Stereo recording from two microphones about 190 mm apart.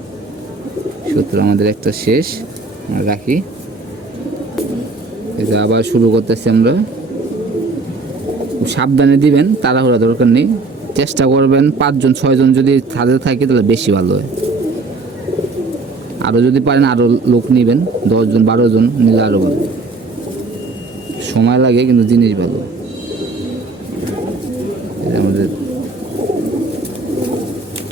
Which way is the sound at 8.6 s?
65° right (ahead or behind).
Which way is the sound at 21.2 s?
65° right (ahead or behind).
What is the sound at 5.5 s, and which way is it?
Speech, 65° right (ahead or behind).